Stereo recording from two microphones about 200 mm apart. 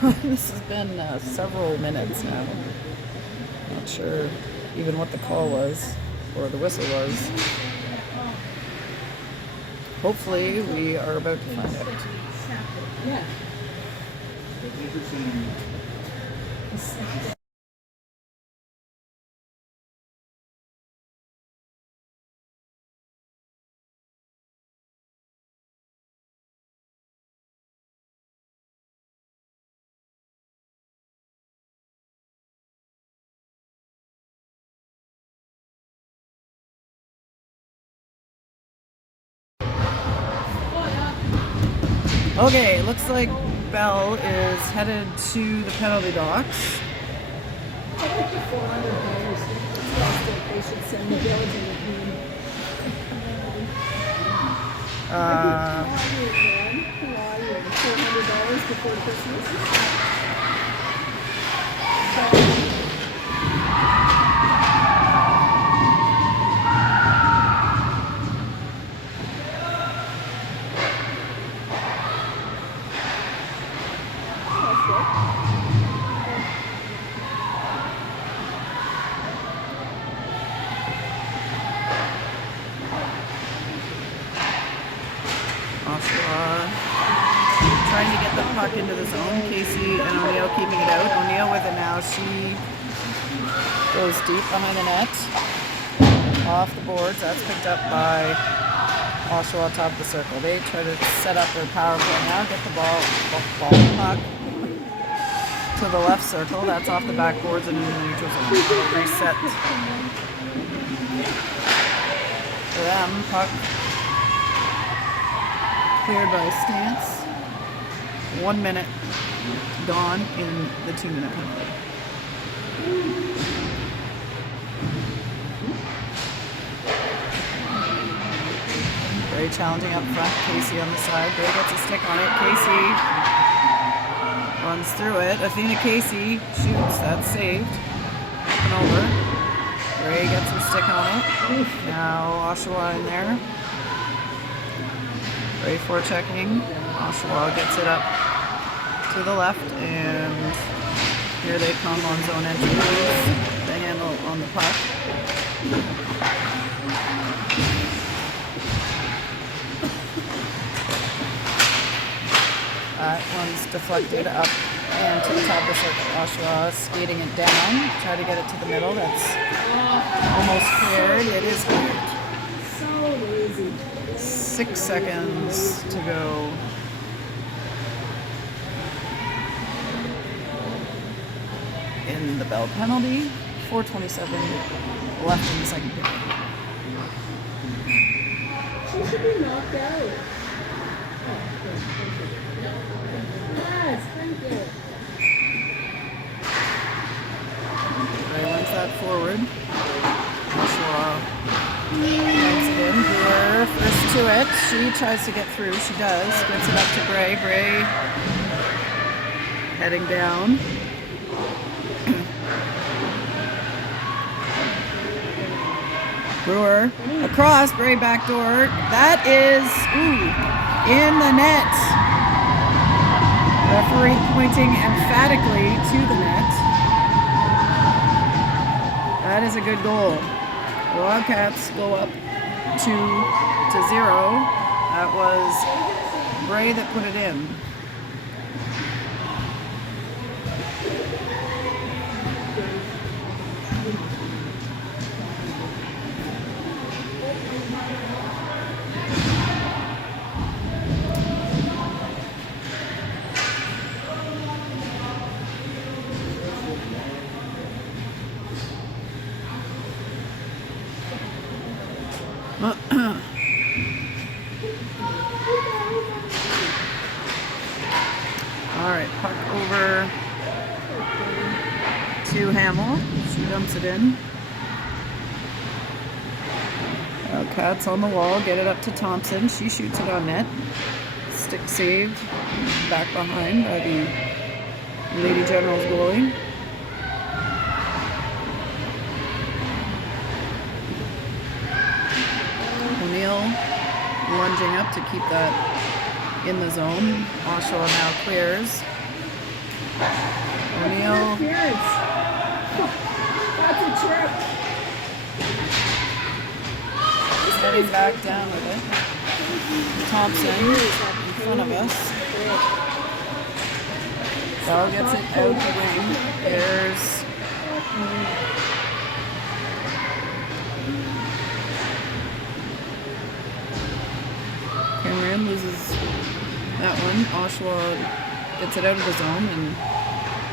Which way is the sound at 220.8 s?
15° right (ahead or behind).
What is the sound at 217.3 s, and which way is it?
Speech, 15° right (ahead or behind).